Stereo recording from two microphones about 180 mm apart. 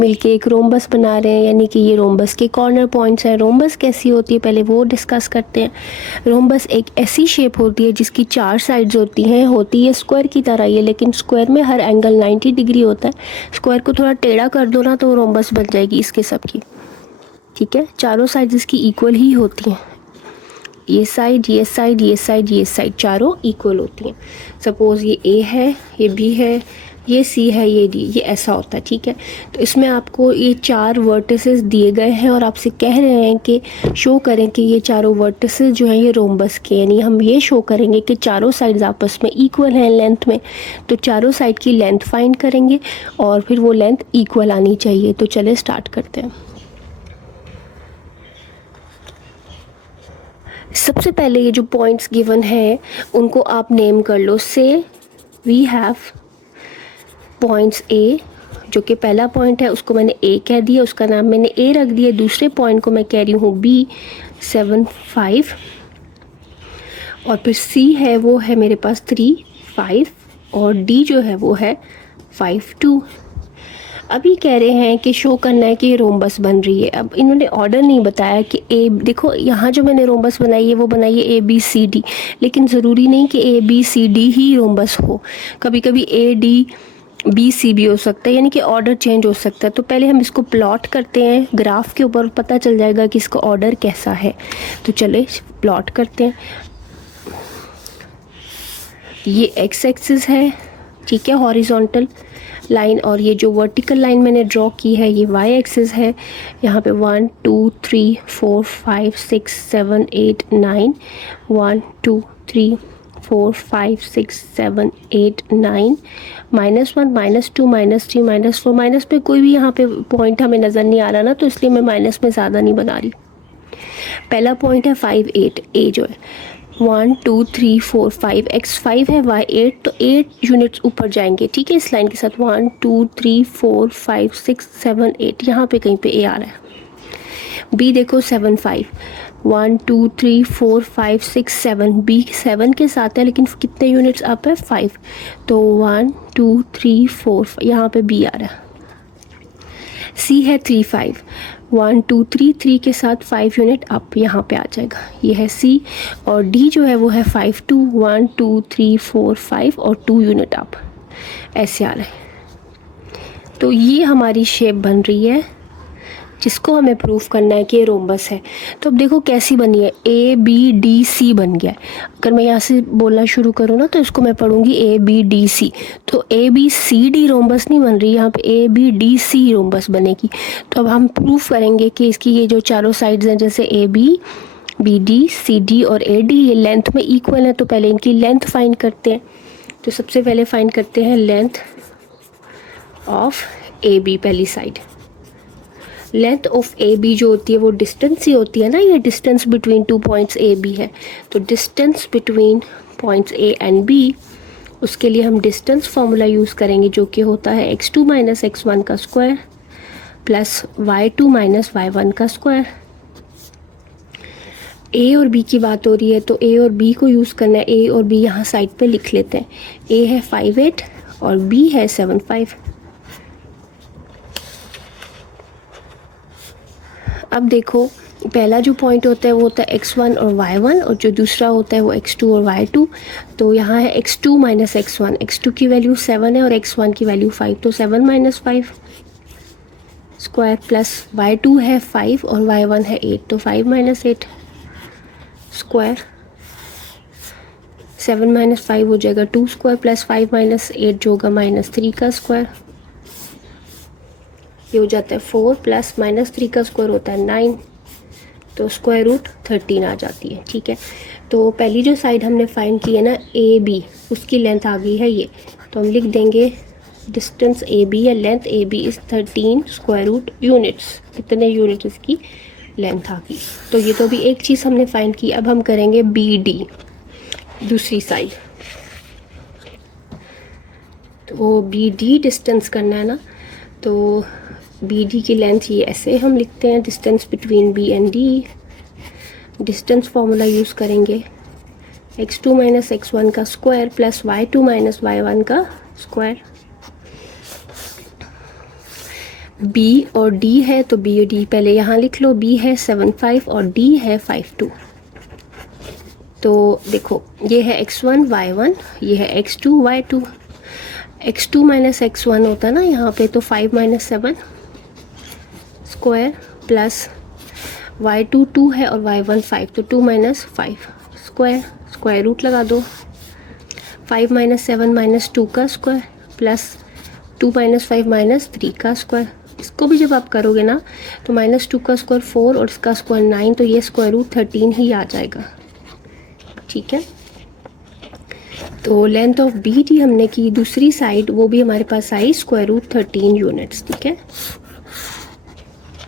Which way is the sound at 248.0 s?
60° left (ahead or behind).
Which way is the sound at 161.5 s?
50° left (ahead or behind).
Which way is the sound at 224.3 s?
Centre (ahead or behind).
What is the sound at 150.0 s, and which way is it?
A woman's voice, 55° left (ahead or behind).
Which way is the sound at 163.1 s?
55° left (ahead or behind).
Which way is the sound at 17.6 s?
55° left (ahead or behind).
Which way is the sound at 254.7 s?
50° left (ahead or behind).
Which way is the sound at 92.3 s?
45° left (ahead or behind).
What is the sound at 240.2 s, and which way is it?
Speech, 60° left (ahead or behind).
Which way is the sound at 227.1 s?
55° left (ahead or behind).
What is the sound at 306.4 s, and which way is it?
Speech, 60° left (ahead or behind).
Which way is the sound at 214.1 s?
45° left (ahead or behind).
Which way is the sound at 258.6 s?
50° left (ahead or behind).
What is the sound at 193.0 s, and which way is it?
Speech, 60° left (ahead or behind).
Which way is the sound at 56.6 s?
55° left (ahead or behind).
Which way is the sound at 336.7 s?
50° left (ahead or behind).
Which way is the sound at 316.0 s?
60° left (ahead or behind).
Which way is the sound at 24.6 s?
50° left (ahead or behind).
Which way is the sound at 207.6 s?
55° left (ahead or behind).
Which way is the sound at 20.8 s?
55° left (ahead or behind).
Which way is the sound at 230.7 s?
60° left (ahead or behind).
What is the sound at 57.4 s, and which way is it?
A woman's voice, 55° left (ahead or behind).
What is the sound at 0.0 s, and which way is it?
Speech, 35° left (ahead or behind).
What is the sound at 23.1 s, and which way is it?
A woman's voice, 40° left (ahead or behind).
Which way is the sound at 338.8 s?
55° left (ahead or behind).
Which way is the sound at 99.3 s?
45° left (ahead or behind).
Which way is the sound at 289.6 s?
50° left (ahead or behind).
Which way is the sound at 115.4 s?
50° left (ahead or behind).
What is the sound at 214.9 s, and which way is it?
Speech, 50° left (ahead or behind).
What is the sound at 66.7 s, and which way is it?
Speech, 50° left (ahead or behind).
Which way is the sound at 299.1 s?
55° left (ahead or behind).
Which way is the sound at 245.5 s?
60° left (ahead or behind).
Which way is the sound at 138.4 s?
55° left (ahead or behind).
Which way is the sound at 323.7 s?
55° left (ahead or behind).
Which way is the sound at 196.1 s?
50° left (ahead or behind).